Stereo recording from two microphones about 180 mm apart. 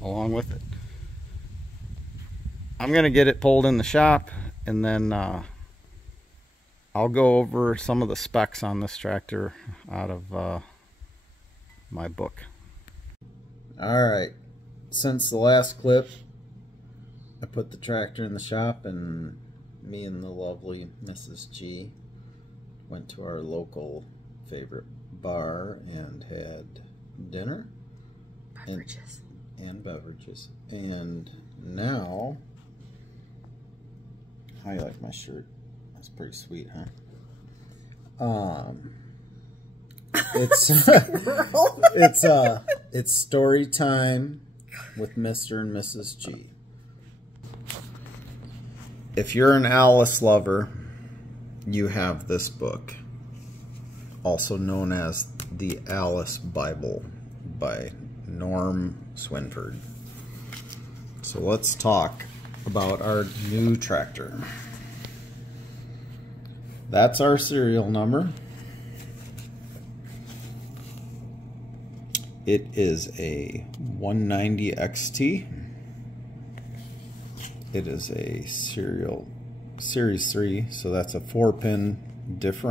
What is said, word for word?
along with it. I'm going to get it pulled in the shop, and then uh, I'll go over some of the specs on this tractor out of uh, my book. Alright, since the last clip, I put the tractor in the shop, and me and the lovely Missus G went to our local favorite bar and had dinner. Beverages. And, and beverages. And now, how you like my shirt? That's pretty sweet, huh? Um, it's it's uh it's story time with Mister and Missus G. If you're an Alice lover, you have this book, also known as the Alice Bible by Norm Swinford. So let's talk about our new tractor. That's our serial number. It is a one ninety X T. It is a serial series three, so that's a four pin differential.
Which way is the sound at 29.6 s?
30° left (ahead or behind).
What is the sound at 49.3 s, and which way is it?
Speech, 15° left (ahead or behind).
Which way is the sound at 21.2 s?
25° left (ahead or behind).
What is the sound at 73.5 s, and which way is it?
Speech, 10° left (ahead or behind).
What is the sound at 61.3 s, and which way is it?
Speech, 10° left (ahead or behind).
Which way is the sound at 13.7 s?
25° left (ahead or behind).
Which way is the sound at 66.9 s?
25° left (ahead or behind).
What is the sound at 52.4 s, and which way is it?
Speech, 10° left (ahead or behind).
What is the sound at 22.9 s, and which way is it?
Speech, 30° left (ahead or behind).